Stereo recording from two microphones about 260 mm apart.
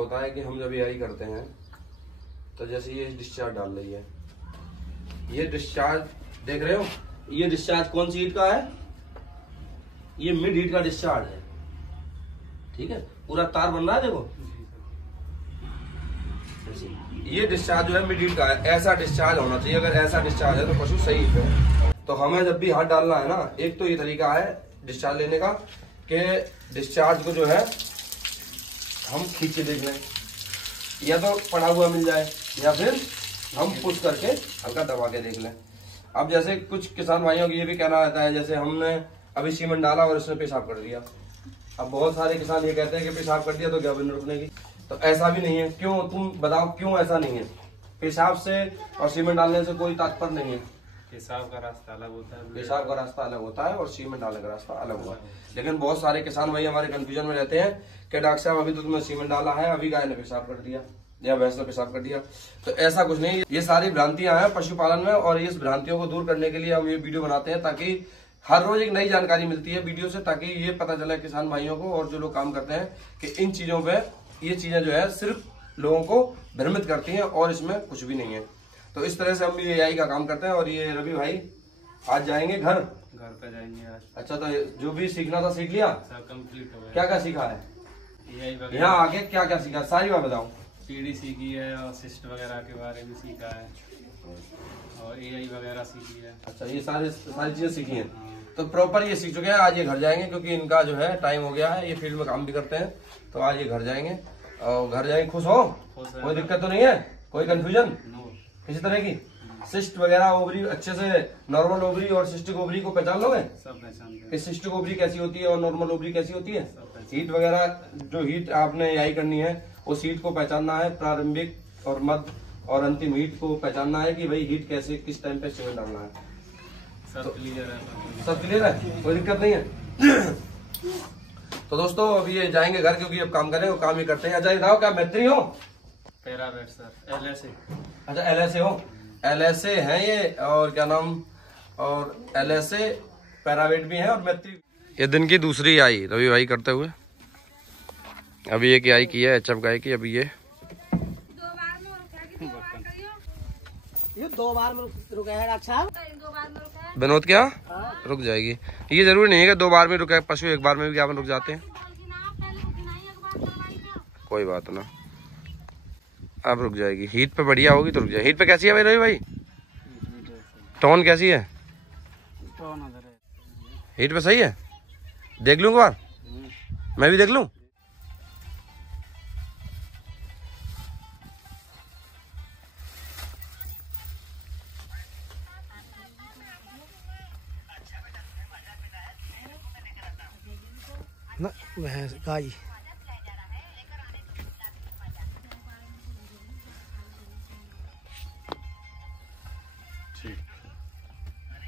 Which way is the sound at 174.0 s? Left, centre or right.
Centre.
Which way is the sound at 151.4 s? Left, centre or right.
Right.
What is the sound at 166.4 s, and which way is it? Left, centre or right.
Speech, centre.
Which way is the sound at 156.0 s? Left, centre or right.
Centre.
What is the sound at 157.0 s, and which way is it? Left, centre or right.
Speech, centre.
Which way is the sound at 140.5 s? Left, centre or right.
Centre.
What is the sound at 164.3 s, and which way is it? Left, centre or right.
Speech, centre.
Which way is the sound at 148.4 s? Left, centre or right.
Centre.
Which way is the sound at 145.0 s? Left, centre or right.
Centre.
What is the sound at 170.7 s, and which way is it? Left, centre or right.
Speech, centre.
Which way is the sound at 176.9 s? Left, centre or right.
Centre.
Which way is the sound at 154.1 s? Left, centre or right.
Left.